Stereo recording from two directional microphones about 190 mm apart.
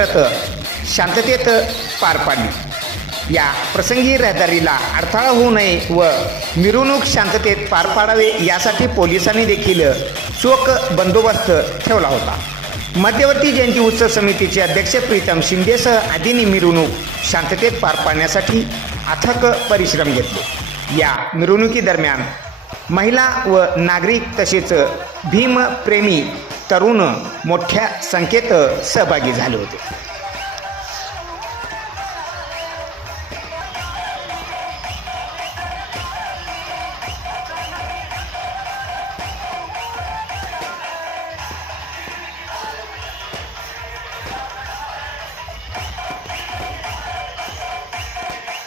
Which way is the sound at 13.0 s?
20° right (ahead or behind).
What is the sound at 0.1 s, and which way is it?
Speech, 20° right (ahead or behind).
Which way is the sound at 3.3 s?
20° right (ahead or behind).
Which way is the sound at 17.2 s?
20° right (ahead or behind).